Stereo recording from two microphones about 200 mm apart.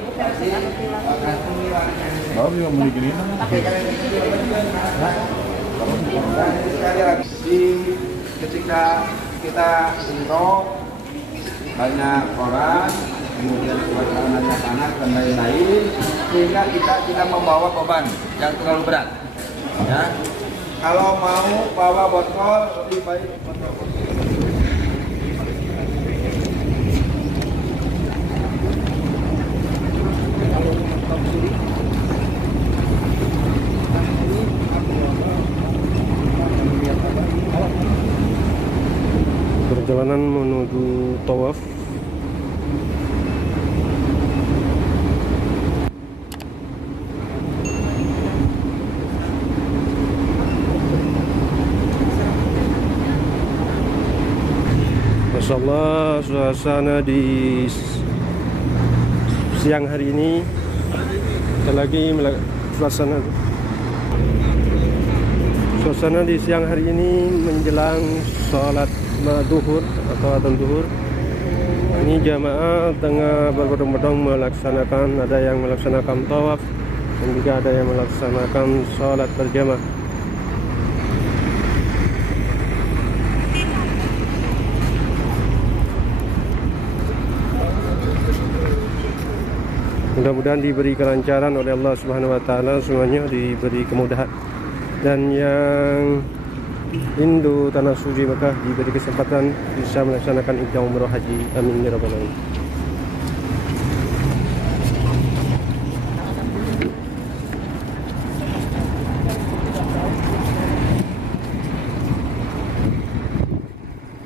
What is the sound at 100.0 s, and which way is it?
Speech, centre (ahead or behind).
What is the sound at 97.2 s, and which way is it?
Speech, 15° left (ahead or behind).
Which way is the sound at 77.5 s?
15° left (ahead or behind).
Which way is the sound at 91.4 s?
10° left (ahead or behind).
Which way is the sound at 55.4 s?
Centre (ahead or behind).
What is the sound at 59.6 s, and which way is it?
Speech, 5° left (ahead or behind).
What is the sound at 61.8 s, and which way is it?
Speech, 15° left (ahead or behind).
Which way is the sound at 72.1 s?
5° left (ahead or behind).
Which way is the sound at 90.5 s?
10° left (ahead or behind).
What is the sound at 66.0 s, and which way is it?
Speech, 10° left (ahead or behind).